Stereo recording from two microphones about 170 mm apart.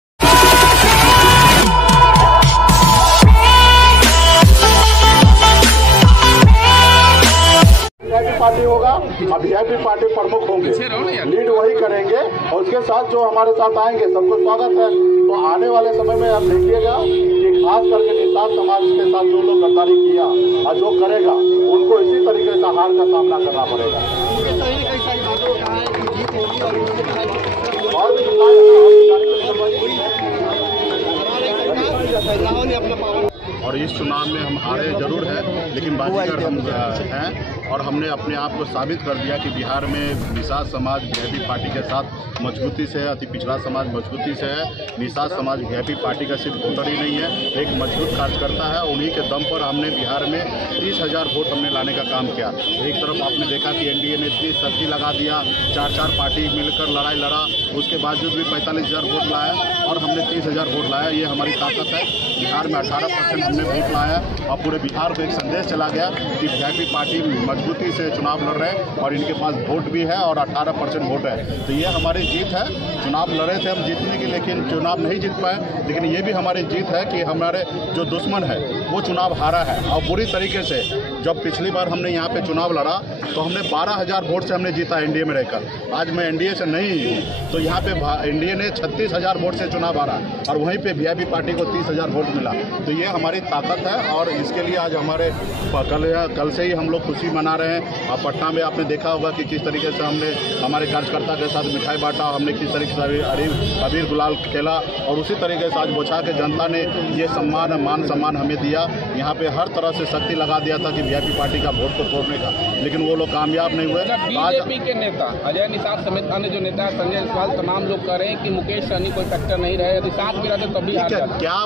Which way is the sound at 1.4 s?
Centre (ahead or behind).